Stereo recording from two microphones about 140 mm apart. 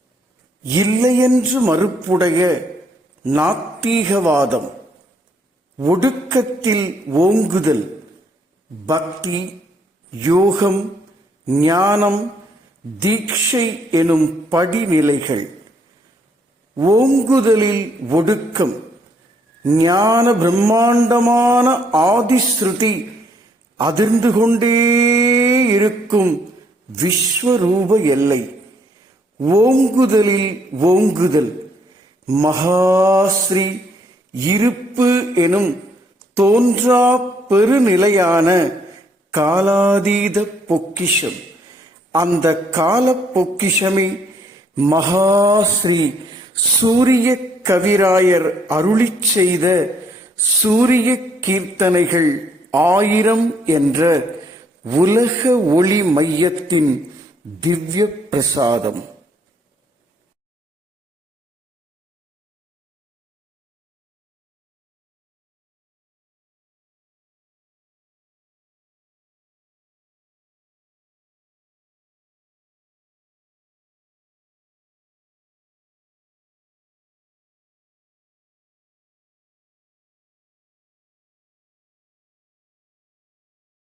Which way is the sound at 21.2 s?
15° right (ahead or behind).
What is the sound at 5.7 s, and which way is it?
A man's voice, 25° right (ahead or behind).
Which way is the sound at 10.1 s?
25° right (ahead or behind).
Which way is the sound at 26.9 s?
20° right (ahead or behind).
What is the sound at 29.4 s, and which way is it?
A man's voice, 25° right (ahead or behind).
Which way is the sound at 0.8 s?
20° right (ahead or behind).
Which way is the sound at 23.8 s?
25° right (ahead or behind).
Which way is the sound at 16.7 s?
25° right (ahead or behind).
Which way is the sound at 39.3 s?
20° right (ahead or behind).